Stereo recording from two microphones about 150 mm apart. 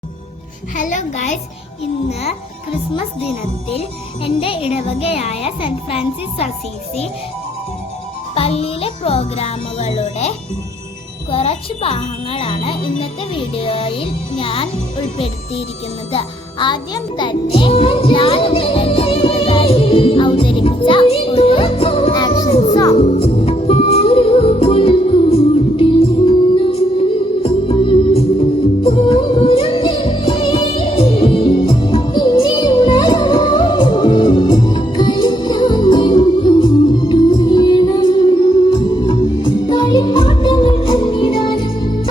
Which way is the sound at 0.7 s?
55° left (ahead or behind).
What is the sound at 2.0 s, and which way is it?
Music, 45° left (ahead or behind).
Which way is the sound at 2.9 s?
40° left (ahead or behind).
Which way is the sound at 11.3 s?
40° left (ahead or behind).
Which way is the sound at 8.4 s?
40° left (ahead or behind).